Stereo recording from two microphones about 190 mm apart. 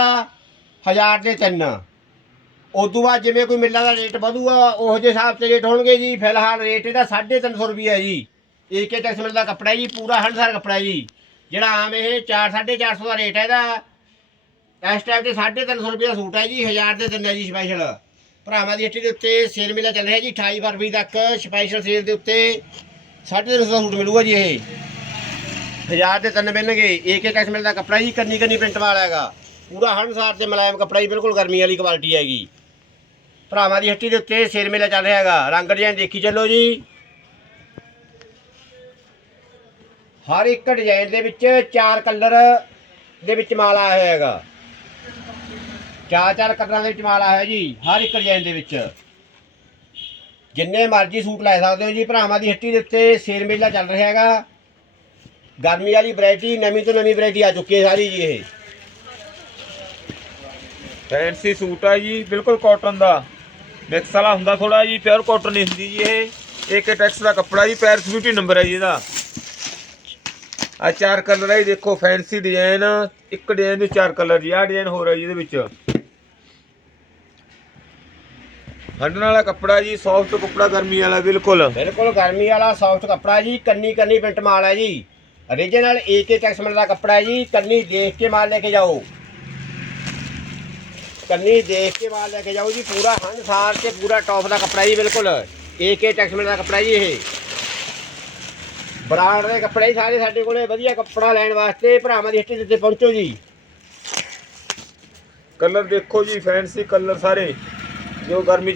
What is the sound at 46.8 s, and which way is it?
Speech, 25° left (ahead or behind).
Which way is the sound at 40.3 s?
50° left (ahead or behind).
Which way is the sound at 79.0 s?
Centre (ahead or behind).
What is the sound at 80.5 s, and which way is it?
A man's voice, 20° right (ahead or behind).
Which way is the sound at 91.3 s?
35° left (ahead or behind).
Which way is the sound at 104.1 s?
40° right (ahead or behind).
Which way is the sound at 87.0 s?
30° left (ahead or behind).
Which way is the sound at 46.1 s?
45° left (ahead or behind).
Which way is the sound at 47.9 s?
45° left (ahead or behind).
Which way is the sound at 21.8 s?
55° right (ahead or behind).